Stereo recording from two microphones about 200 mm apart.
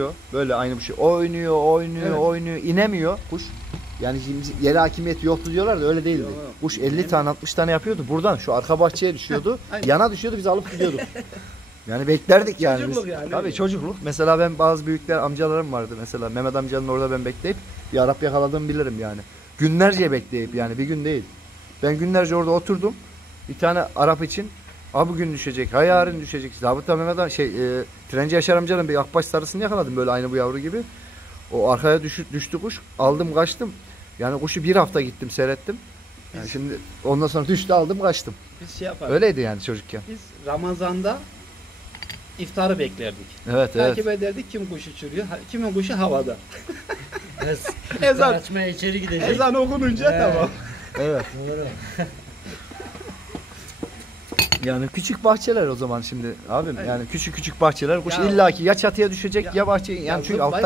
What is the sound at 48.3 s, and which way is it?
A man's voice, 55° right (ahead or behind).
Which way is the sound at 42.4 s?
5° right (ahead or behind).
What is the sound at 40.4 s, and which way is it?
A man's voice, centre (ahead or behind).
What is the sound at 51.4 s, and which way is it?
Speech, 55° right (ahead or behind).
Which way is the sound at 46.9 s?
Centre (ahead or behind).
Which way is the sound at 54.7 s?
10° right (ahead or behind).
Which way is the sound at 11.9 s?
10° right (ahead or behind).